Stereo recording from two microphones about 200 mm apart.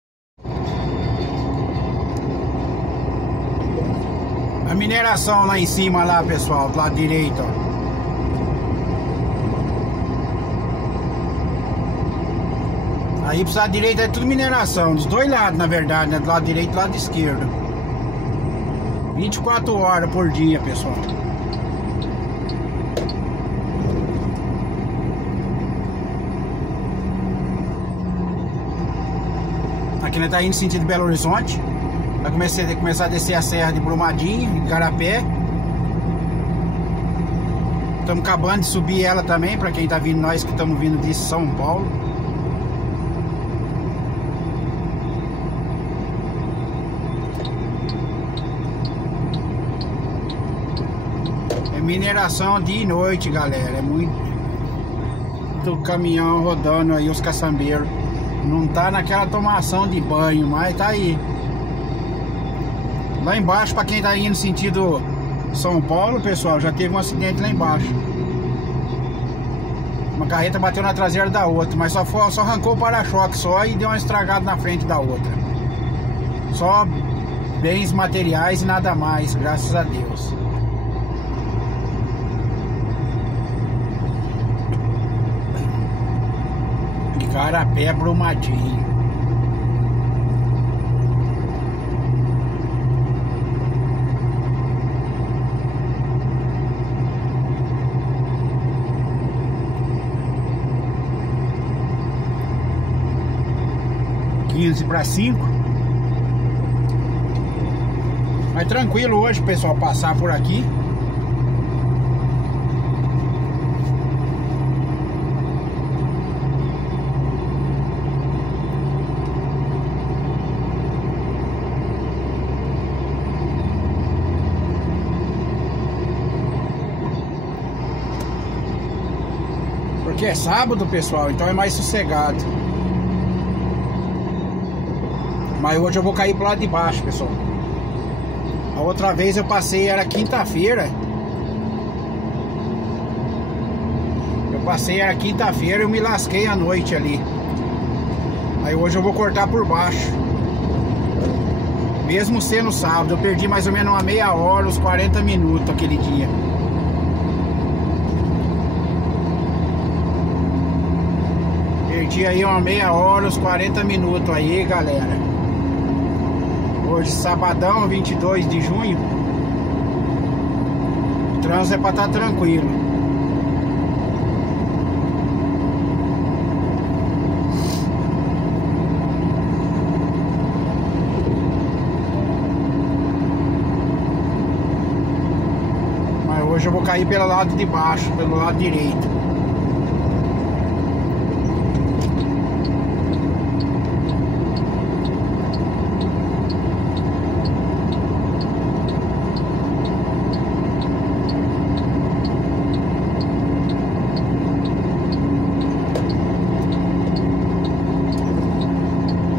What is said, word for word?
A mineração lá em cima, lá, pessoal, do lado direito, ó. Aí pro lado direito é tudo mineração, dos dois lados, na verdade, né? Do lado direito e do lado esquerdo. vinte e quatro horas por dia, pessoal. Aqui nós tá indo no sentido de Belo Horizonte. Vai começar, começar a descer a serra de Brumadinho, Igarapé. Estamos acabando de subir ela também, para quem tá vindo, nós que estamos vindo de São Paulo. Mineração dia e noite, galera. É muito do caminhão rodando aí, os caçambeiros. Não tá naquela tomação de banho, mas tá aí. Lá embaixo, pra quem tá indo no sentido São Paulo, pessoal, já teve um acidente lá embaixo. Uma carreta bateu na traseira da outra, mas só, foi, só arrancou o para-choque só e deu uma estragada na frente da outra. Só bens materiais e nada mais, graças a Deus. Igarapé, Brumadinho. quinze para cinco. Mas tranquilo hoje, pessoal, passar por aqui. Porque é sábado, pessoal, então é mais sossegado. Mas hoje eu vou cair pro lado de baixo, pessoal. A outra vez eu passei, era quinta-feira. Eu passei, era quinta-feira e eu me lasquei à noite ali. Aí hoje eu vou cortar por baixo. Mesmo sendo sábado, eu perdi mais ou menos uma meia hora, uns quarenta minutos aquele dia. Perdi aí uma meia hora, uns quarenta minutos aí, galera. Hoje, sabadão, vinte e dois de junho. O trânsito é pra estar tranquilo. Mas hoje eu vou cair pelo lado de baixo, pelo lado direito.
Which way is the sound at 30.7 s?
20° left (ahead or behind).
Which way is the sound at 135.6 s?
15° left (ahead or behind).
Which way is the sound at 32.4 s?
15° left (ahead or behind).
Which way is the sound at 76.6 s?
20° left (ahead or behind).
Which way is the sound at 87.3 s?
20° left (ahead or behind).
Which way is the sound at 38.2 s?
20° left (ahead or behind).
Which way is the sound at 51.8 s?
20° left (ahead or behind).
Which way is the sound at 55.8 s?
20° left (ahead or behind).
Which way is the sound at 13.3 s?
20° left (ahead or behind).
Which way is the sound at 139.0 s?
15° left (ahead or behind).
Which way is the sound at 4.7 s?
20° left (ahead or behind).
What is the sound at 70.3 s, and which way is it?
Speech, 20° left (ahead or behind).